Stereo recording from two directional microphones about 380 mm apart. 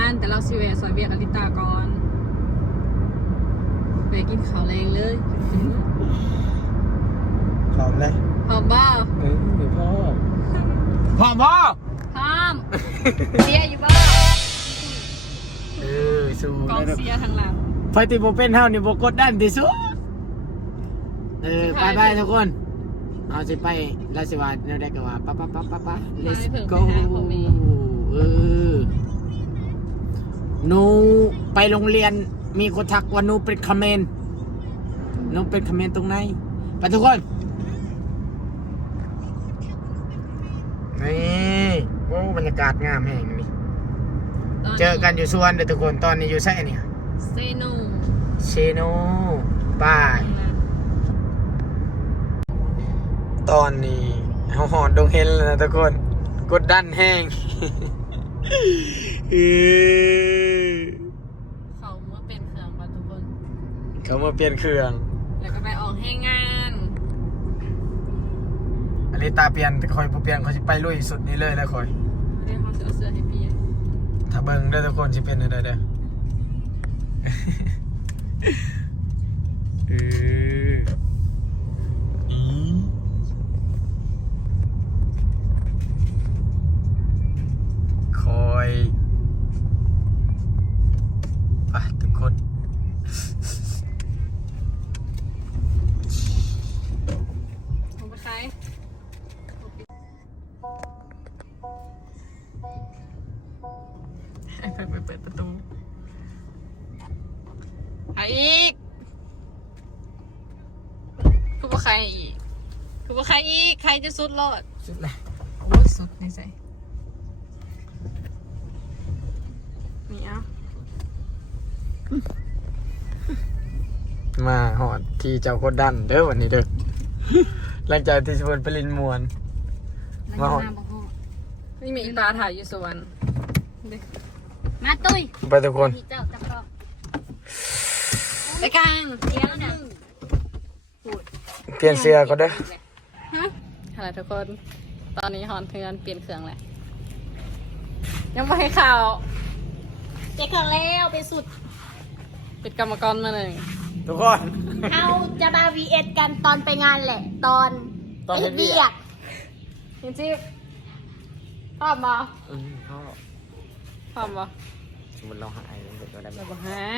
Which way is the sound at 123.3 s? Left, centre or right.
Centre.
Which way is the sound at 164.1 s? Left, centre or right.
Centre.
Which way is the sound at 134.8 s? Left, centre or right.
Left.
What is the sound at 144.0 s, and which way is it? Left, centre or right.
A woman's voice, centre.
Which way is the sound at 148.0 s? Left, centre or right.
Centre.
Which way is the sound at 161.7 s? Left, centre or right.
Centre.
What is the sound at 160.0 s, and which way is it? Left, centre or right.
A woman's voice, centre.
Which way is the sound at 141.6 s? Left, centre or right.
Centre.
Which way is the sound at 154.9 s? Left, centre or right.
Right.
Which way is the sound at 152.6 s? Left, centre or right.
Centre.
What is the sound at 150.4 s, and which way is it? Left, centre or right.
A woman's voice, centre.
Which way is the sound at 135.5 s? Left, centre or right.
Centre.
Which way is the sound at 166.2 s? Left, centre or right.
Centre.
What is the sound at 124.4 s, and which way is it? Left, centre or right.
Speech, centre.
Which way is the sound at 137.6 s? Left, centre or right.
Centre.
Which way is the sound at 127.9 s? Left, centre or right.
Centre.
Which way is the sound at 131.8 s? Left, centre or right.
Centre.